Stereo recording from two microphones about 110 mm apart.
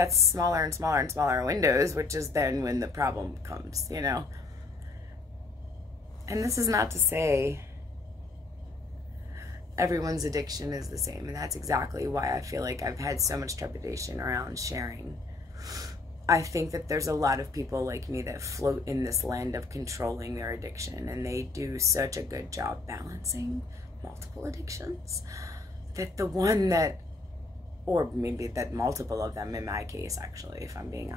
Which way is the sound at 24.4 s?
30° right (ahead or behind).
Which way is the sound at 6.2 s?
30° right (ahead or behind).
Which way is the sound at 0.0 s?
30° right (ahead or behind).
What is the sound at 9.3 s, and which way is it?
A woman's voice, 30° right (ahead or behind).